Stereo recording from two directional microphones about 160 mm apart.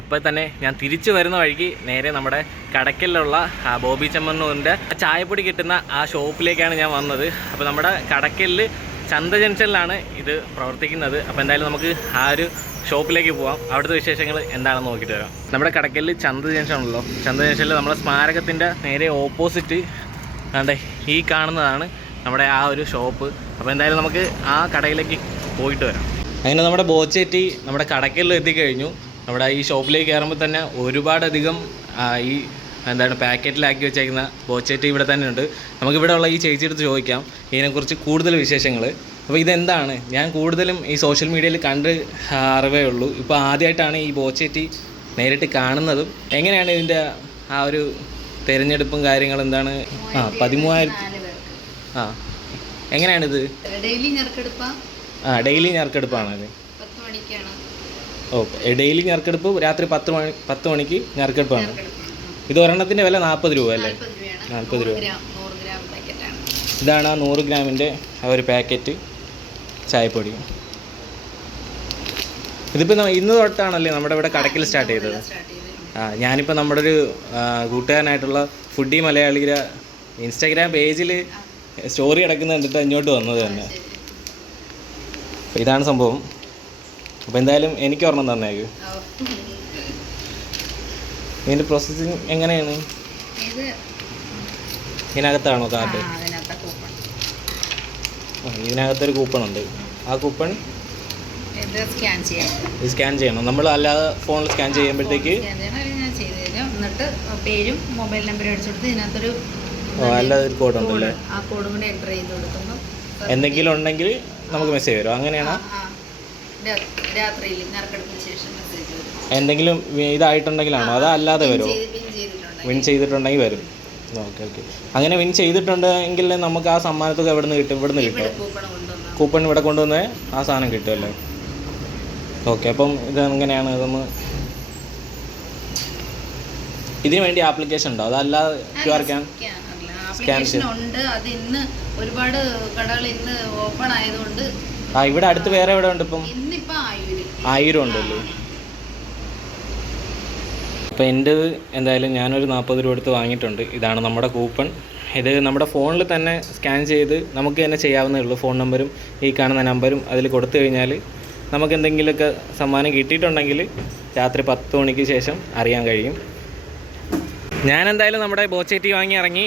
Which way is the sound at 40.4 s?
15° left (ahead or behind).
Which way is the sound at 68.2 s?
15° left (ahead or behind).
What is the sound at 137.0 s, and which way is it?
A man's voice, 15° left (ahead or behind).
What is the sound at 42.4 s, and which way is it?
Speech, 25° left (ahead or behind).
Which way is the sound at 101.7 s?
5° left (ahead or behind).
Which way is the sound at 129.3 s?
25° left (ahead or behind).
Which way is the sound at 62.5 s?
40° left (ahead or behind).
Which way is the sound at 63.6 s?
25° left (ahead or behind).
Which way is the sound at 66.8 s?
50° left (ahead or behind).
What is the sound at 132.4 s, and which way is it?
Speech, 30° left (ahead or behind).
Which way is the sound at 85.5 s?
15° left (ahead or behind).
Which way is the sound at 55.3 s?
20° left (ahead or behind).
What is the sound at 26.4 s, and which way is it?
Speech, 25° left (ahead or behind).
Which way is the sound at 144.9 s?
20° left (ahead or behind).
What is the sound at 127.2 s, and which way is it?
Speech, 20° left (ahead or behind).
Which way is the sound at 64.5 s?
35° left (ahead or behind).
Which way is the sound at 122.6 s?
15° left (ahead or behind).